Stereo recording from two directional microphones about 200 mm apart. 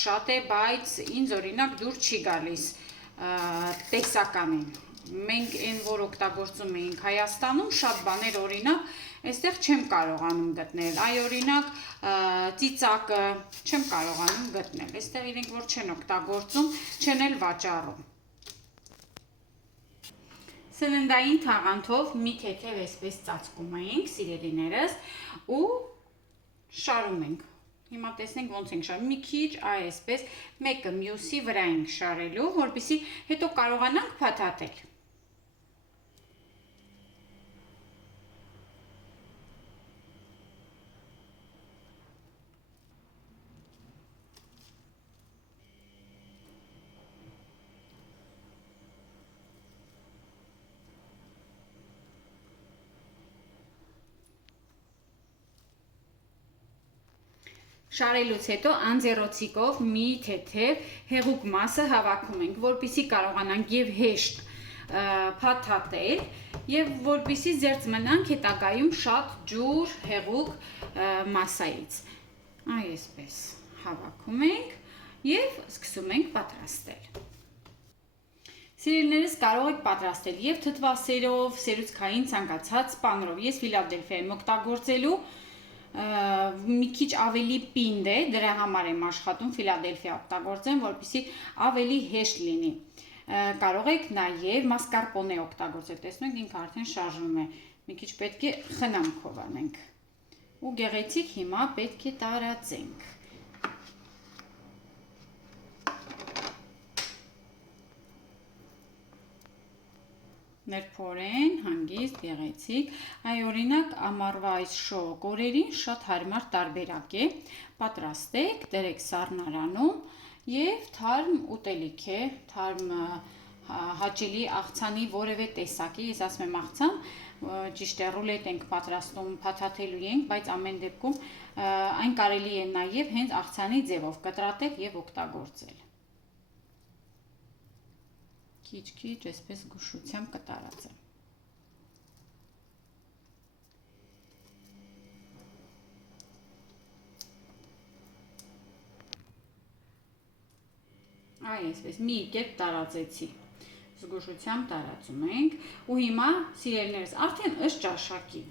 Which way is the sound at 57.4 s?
60° right (ahead or behind).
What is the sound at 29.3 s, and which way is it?
A woman's voice, 45° right (ahead or behind).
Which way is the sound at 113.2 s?
35° left (ahead or behind).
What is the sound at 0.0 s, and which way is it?
Speech, 50° right (ahead or behind).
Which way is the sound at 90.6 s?
30° left (ahead or behind).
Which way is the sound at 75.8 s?
60° right (ahead or behind).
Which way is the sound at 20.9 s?
50° right (ahead or behind).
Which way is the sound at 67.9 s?
60° right (ahead or behind).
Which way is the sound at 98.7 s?
30° left (ahead or behind).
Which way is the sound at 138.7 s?
30° left (ahead or behind).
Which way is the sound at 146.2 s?
25° right (ahead or behind).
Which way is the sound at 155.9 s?
25° left (ahead or behind).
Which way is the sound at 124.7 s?
25° left (ahead or behind).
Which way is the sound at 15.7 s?
50° right (ahead or behind).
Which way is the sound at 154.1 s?
20° left (ahead or behind).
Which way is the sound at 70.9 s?
55° right (ahead or behind).